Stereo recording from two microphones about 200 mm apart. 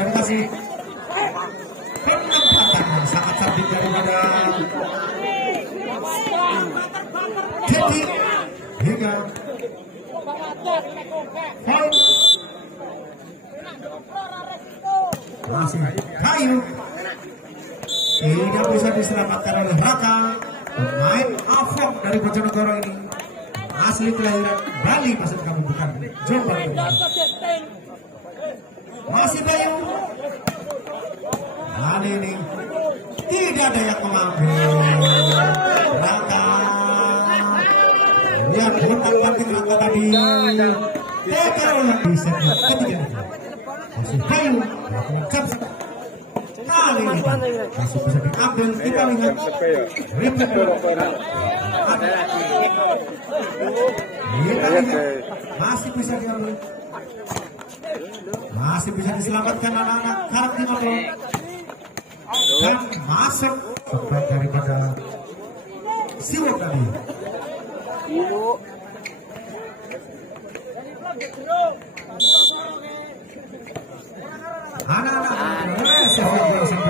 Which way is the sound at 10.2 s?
25° right (ahead or behind).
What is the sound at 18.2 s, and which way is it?
Speech, 45° left (ahead or behind).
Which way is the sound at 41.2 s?
40° left (ahead or behind).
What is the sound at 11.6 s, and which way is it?
Speech, 45° left (ahead or behind).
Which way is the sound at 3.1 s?
45° left (ahead or behind).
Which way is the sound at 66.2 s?
45° left (ahead or behind).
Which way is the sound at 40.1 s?
55° left (ahead or behind).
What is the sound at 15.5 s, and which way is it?
A woman's voice, 55° left (ahead or behind).